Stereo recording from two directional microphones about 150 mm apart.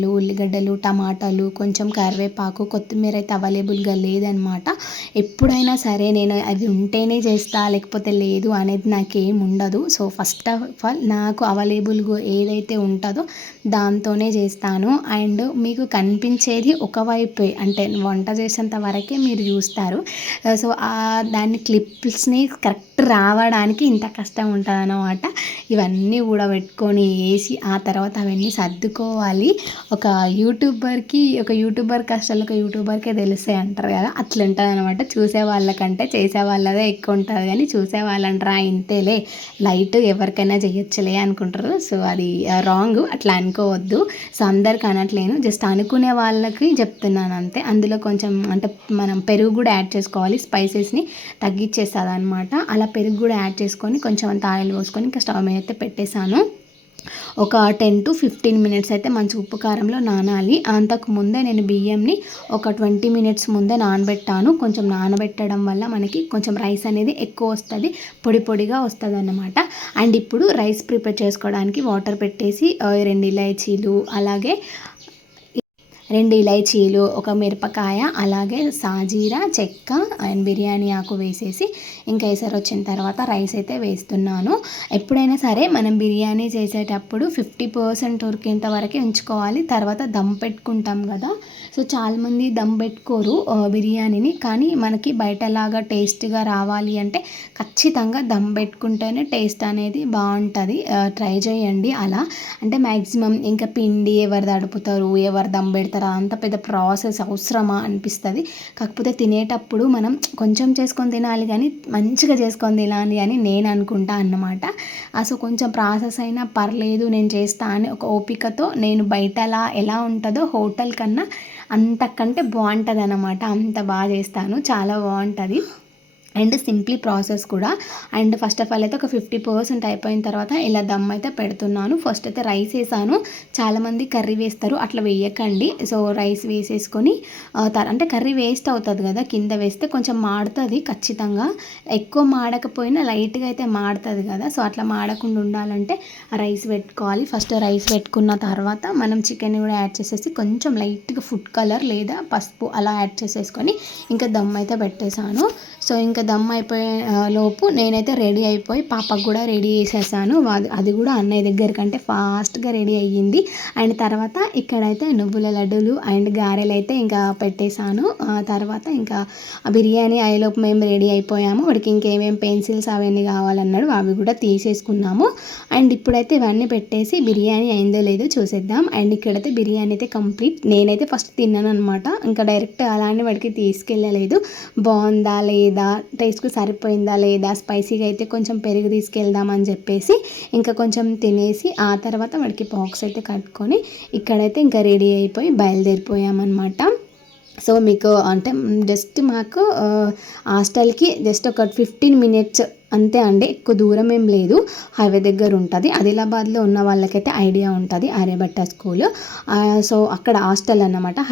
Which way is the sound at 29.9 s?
30° left (ahead or behind).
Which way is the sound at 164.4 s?
20° left (ahead or behind).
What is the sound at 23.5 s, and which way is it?
Speech, 15° left (ahead or behind).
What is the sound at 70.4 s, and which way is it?
Speech, 15° left (ahead or behind).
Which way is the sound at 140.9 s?
15° left (ahead or behind).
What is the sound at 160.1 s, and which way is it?
A woman's voice, 10° left (ahead or behind).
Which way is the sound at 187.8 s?
20° left (ahead or behind).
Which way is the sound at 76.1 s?
15° left (ahead or behind).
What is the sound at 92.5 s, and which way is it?
Speech, 10° left (ahead or behind).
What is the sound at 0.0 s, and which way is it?
A woman's voice, 25° left (ahead or behind).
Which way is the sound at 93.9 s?
15° left (ahead or behind).